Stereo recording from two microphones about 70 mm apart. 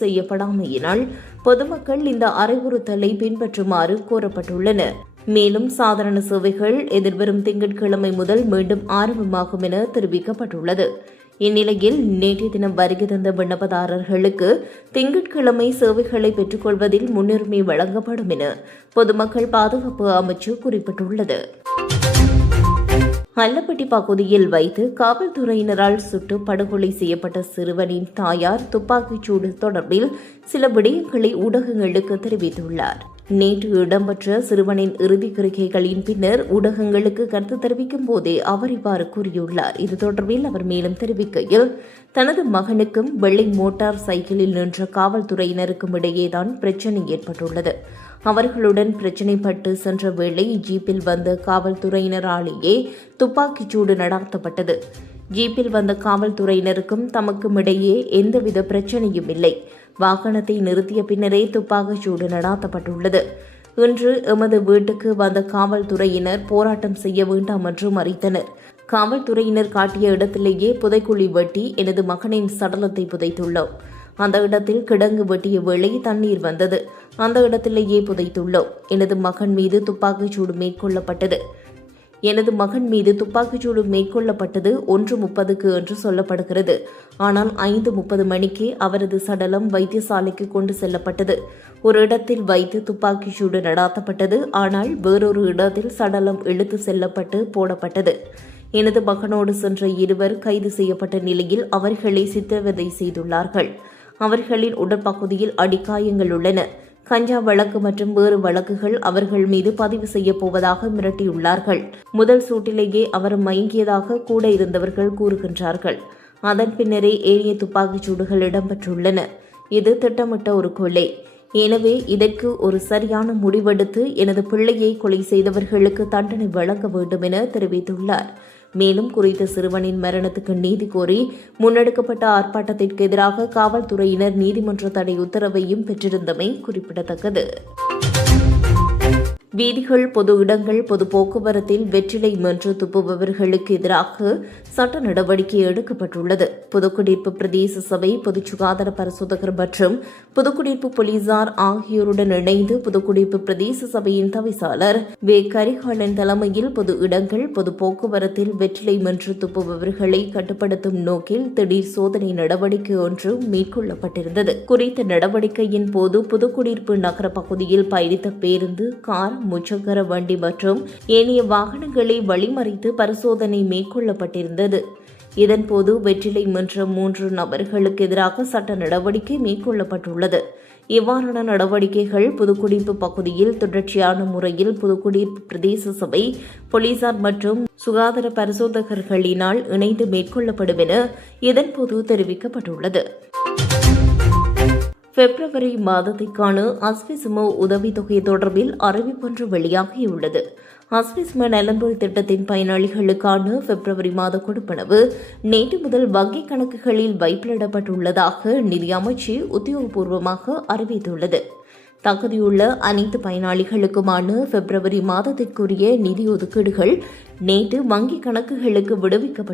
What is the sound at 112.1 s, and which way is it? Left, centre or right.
Speech, centre.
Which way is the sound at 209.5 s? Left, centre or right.
Left.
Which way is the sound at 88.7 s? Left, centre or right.
Left.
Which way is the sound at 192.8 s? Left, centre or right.
Centre.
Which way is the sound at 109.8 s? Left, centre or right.
Left.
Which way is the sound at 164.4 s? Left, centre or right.
Left.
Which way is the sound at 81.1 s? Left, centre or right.
Centre.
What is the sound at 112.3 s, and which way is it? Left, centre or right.
A woman's voice, left.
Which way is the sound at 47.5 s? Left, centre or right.
Left.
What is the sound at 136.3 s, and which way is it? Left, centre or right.
Speech, left.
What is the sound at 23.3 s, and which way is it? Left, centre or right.
A woman's voice, left.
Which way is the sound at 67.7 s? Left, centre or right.
Left.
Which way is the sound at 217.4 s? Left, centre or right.
Left.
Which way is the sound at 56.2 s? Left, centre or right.
Left.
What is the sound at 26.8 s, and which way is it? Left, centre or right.
A woman's voice, left.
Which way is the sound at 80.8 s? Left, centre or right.
Left.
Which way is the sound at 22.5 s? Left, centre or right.
Centre.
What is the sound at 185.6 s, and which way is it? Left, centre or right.
A woman's voice, left.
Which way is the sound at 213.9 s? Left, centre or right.
Left.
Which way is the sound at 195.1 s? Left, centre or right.
Left.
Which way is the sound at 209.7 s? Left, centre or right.
Left.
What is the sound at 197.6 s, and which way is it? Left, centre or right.
A woman's voice, left.